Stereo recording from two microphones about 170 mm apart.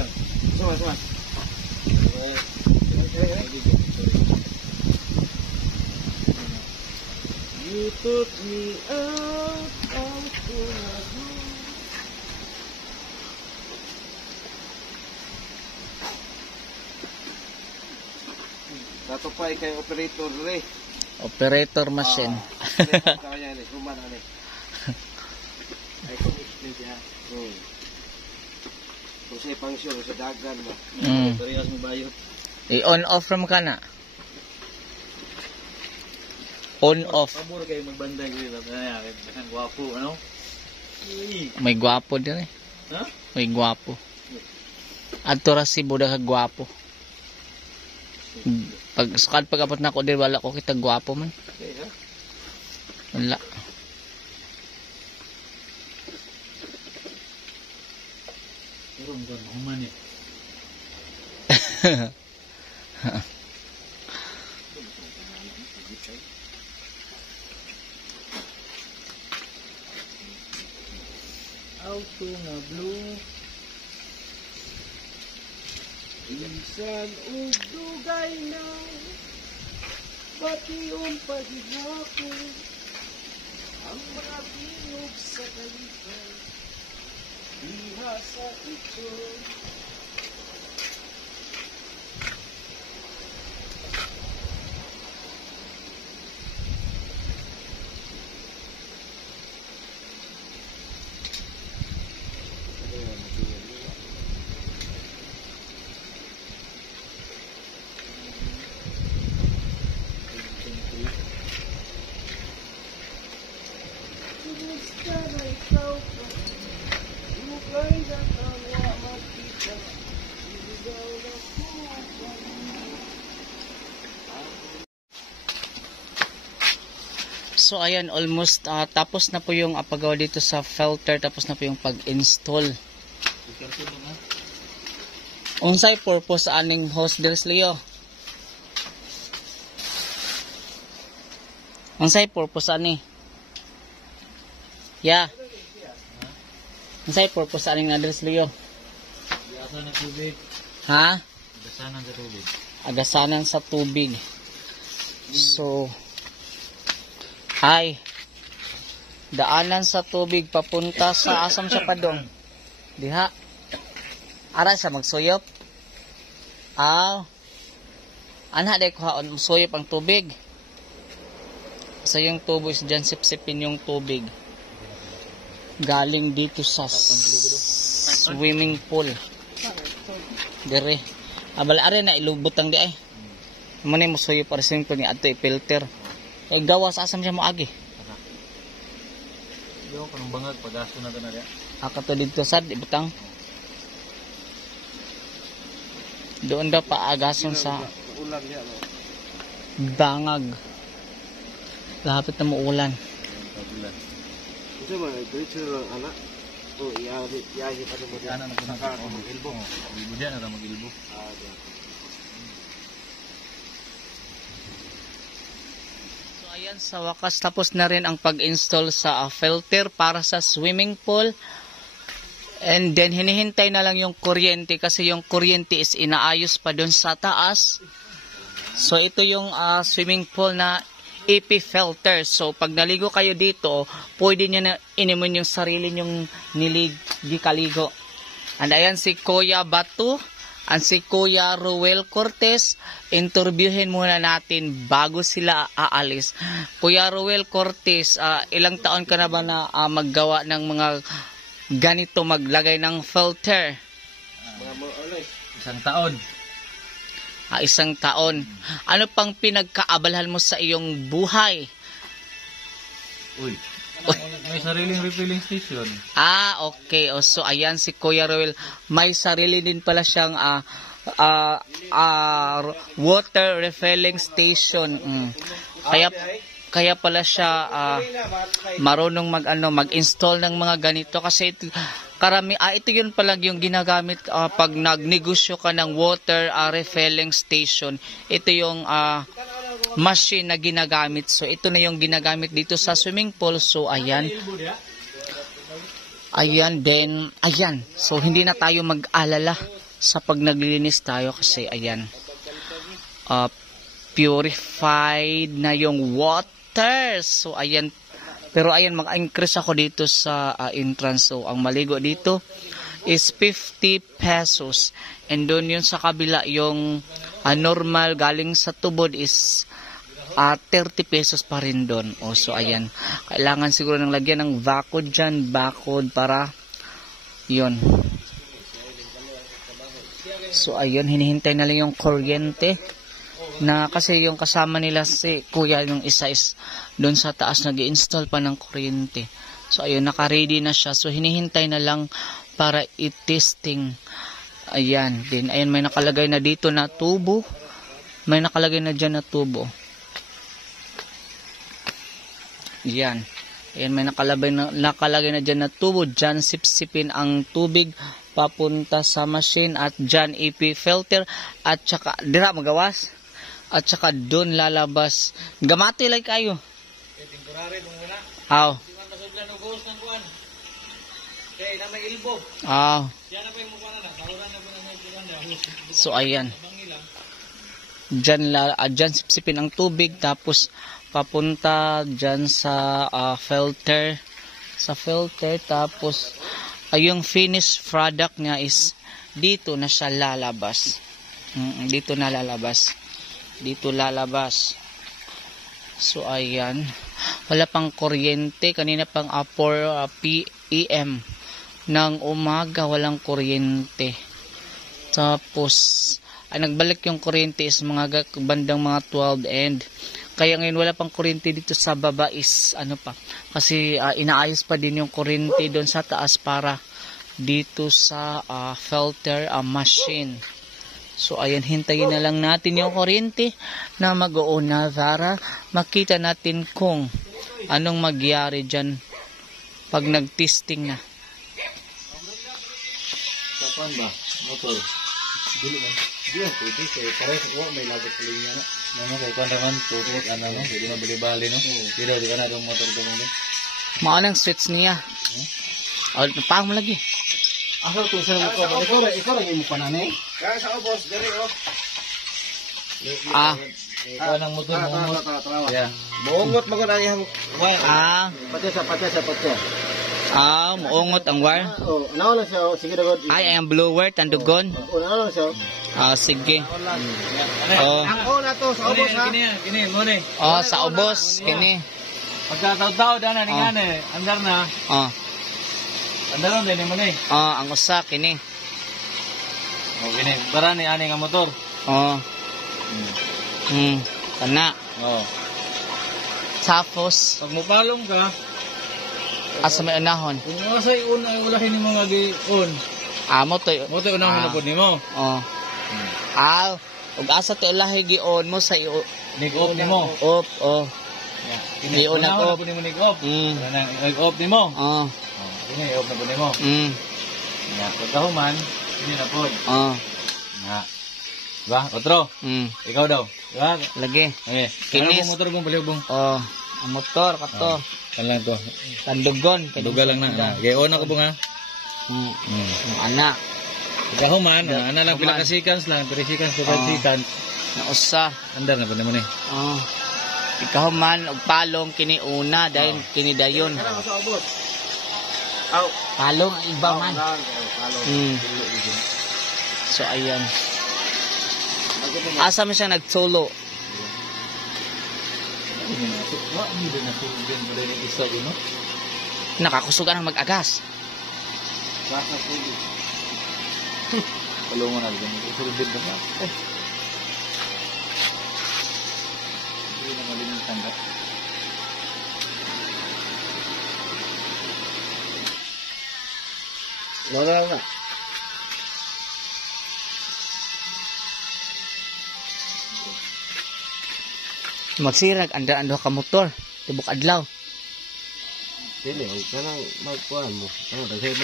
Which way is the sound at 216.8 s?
15° right (ahead or behind).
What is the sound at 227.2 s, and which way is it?
A woman's voice, 15° left (ahead or behind).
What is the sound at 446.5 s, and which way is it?
Speech, 15° right (ahead or behind).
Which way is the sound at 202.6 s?
5° left (ahead or behind).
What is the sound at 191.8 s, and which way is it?
A man's voice, 20° right (ahead or behind).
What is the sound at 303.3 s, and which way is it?
A man's voice, 5° right (ahead or behind).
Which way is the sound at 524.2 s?
55° left (ahead or behind).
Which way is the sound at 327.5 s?
15° right (ahead or behind).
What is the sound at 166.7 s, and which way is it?
Speech, 20° right (ahead or behind).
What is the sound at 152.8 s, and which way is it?
Speech, 45° right (ahead or behind).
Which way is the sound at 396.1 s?
Centre (ahead or behind).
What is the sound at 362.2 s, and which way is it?
Speech, 15° right (ahead or behind).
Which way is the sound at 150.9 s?
25° right (ahead or behind).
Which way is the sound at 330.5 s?
20° right (ahead or behind).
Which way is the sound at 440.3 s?
55° right (ahead or behind).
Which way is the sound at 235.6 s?
15° right (ahead or behind).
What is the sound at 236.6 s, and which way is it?
Speech, 10° left (ahead or behind).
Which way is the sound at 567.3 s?
65° right (ahead or behind).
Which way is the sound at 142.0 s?
5° right (ahead or behind).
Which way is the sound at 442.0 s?
65° right (ahead or behind).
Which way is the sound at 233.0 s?
15° right (ahead or behind).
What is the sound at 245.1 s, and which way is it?
Speech, 15° right (ahead or behind).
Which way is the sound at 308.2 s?
15° right (ahead or behind).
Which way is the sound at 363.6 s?
20° left (ahead or behind).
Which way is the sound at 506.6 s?
Centre (ahead or behind).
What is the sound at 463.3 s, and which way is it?
Speech, 45° right (ahead or behind).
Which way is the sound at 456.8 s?
65° right (ahead or behind).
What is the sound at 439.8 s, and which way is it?
Speech, 80° right.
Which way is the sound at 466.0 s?
45° right (ahead or behind).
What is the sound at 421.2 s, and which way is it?
Speech, 5° right (ahead or behind).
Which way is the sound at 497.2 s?
35° right (ahead or behind).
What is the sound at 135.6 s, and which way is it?
Speech, 35° right (ahead or behind).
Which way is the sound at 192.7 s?
5° right (ahead or behind).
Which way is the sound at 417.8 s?
15° right (ahead or behind).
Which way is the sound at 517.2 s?
10° right (ahead or behind).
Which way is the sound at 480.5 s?
Centre (ahead or behind).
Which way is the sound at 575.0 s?
15° right (ahead or behind).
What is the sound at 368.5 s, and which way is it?
Speech, 10° left (ahead or behind).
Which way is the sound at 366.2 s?
Centre (ahead or behind).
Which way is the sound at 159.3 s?
15° right (ahead or behind).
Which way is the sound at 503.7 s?
45° left (ahead or behind).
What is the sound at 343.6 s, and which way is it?
Speech, 10° right (ahead or behind).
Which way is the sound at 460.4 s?
45° right (ahead or behind).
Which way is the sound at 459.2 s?
10° right (ahead or behind).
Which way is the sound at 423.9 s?
20° right (ahead or behind).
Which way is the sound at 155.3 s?
25° right (ahead or behind).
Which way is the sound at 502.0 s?
30° right (ahead or behind).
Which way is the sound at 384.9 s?
15° left (ahead or behind).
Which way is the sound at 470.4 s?
10° right (ahead or behind).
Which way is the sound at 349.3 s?
10° left (ahead or behind).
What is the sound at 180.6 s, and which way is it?
Speech, 25° right (ahead or behind).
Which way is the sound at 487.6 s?
65° left (ahead or behind).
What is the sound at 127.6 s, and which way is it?
Speech, centre (ahead or behind).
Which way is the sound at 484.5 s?
Centre (ahead or behind).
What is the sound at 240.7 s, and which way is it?
Speech, 20° right (ahead or behind).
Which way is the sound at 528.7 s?
60° left (ahead or behind).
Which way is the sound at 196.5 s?
10° right (ahead or behind).